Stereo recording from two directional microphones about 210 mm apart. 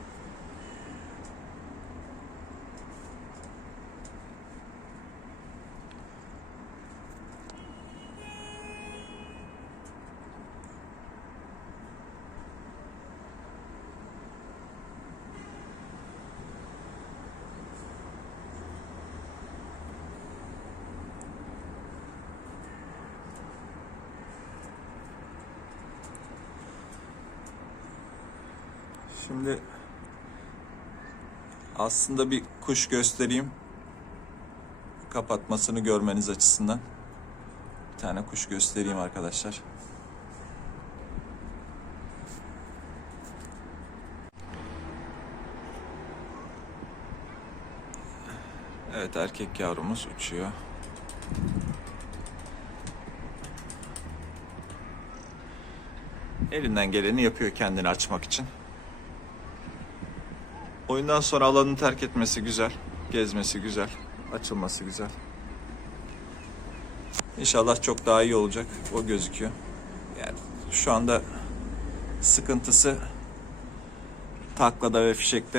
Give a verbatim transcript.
Şimdi aslında bir kuş göstereyim. Kapatmasını görmeniz açısından. Bir tane kuş göstereyim arkadaşlar. Evet, erkek yavrumuz uçuyor. Elinden geleni yapıyor kendini açmak için. Oyundan sonra alanını terk etmesi güzel, gezmesi güzel, açılması güzel. İnşallah çok daha iyi olacak, o gözüküyor. Yani şu anda sıkıntısı taklada ve fişekte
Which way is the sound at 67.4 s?
Centre (ahead or behind).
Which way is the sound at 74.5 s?
5° right (ahead or behind).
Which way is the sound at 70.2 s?
5° right (ahead or behind).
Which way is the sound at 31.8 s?
5° left (ahead or behind).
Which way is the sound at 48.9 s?
Centre (ahead or behind).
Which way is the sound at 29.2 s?
10° left (ahead or behind).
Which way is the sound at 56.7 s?
10° right (ahead or behind).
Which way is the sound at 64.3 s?
15° left (ahead or behind).